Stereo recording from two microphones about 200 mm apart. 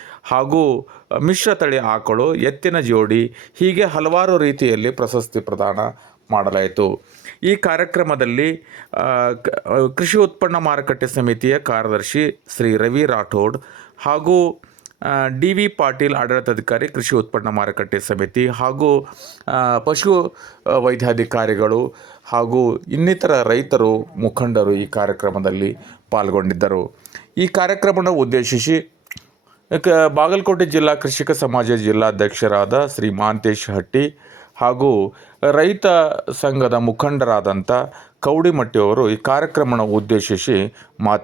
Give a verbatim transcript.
ಹಾಗೂ ಮಿಶ್ರತಳಿ ಆಕಳು, ಎತ್ತಿನ ಜೋಡಿ, ಹೀಗೆ ಹಲವಾರು ರೀತಿಯಲ್ಲಿ ಪ್ರಶಸ್ತಿ ಪ್ರದಾನ ಮಾಡಲಾಯಿತು. ಈ ಕಾರ್ಯಕ್ರಮದಲ್ಲಿ ಕೃಷಿ ಉತ್ಪನ್ನ ಮಾರುಕಟ್ಟೆ ಸಮಿತಿಯ ಕಾರ್ಯದರ್ಶಿ ಶ್ರೀ ರವಿ ರಾಠೋಡ್ ಹಾಗೂ ಡಿ ವಿ ಪಾಟೀಲ್ ಆಡಳಿತಾಧಿಕಾರಿ ಕೃಷಿ ಉತ್ಪನ್ನ ಮಾರುಕಟ್ಟೆ ಸಮಿತಿ ಹಾಗೂ ಪಶು ವೈದ್ಯಾಧಿಕಾರಿಗಳು ಹಾಗೂ ಇನ್ನಿತರ ರೈತರು ಮುಖಂಡರು ಈ ಕಾರ್ಯಕ್ರಮದಲ್ಲಿ ಪಾಲ್ಗೊಂಡಿದ್ದರು. ಈ ಕಾರ್ಯಕ್ರಮವನ್ನು ಉದ್ದೇಶಿಸಿ ಕ ಬಾಗಲಕೋಟೆ ಜಿಲ್ಲಾ ಕೃಷಿಕ ಸಮಾಜ ಜಿಲ್ಲಾಧ್ಯಕ್ಷರಾದ ಶ್ರೀ ಮಹಾಂತೇಶ್ ಹಟ್ಟಿ ಹಾಗೂ ರೈತ ಸಂಘದ ಮುಖಂಡರಾದಂಥ ಕೌಡಿಮಟ್ಟಿಯವರು ಈ ಕಾರ್ಯಕ್ರಮವನ್ನು ಉದ್ದೇಶಿಸಿ ಮಾತು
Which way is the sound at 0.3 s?
40° right (ahead or behind).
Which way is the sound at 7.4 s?
45° right (ahead or behind).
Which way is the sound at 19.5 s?
25° right (ahead or behind).